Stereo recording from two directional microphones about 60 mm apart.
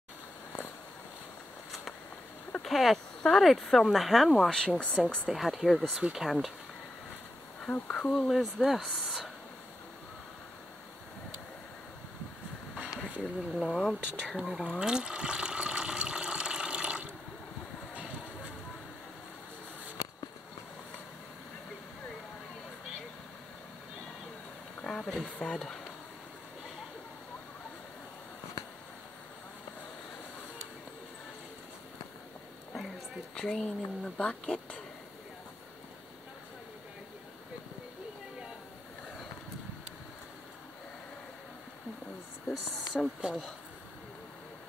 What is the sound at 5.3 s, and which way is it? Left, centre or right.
Speech, centre.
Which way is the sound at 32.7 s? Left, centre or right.
Centre.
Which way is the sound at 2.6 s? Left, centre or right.
Centre.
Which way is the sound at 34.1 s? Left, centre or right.
Centre.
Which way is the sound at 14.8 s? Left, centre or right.
Centre.